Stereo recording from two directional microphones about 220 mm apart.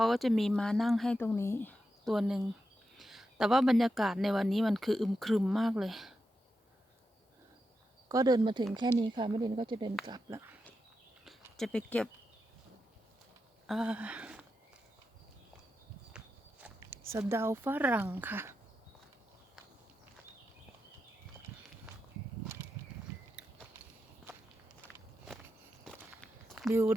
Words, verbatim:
เขาก็จะมีม้านั่งให้ตรงนี้ตัวหนึ่งแต่ว่าบรรยากาศในวันนี้มันคืออึมครึมมากเลยก็เดินมาถึงแค่นี้ค่ะแม่ดินก็จะเดินกลับแล้วจะไปเก็บสะเดาฝรั่งค่ะวิว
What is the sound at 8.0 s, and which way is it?
Speech, 15° right (ahead or behind).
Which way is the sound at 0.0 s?
Centre (ahead or behind).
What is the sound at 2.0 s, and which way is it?
Speech, centre (ahead or behind).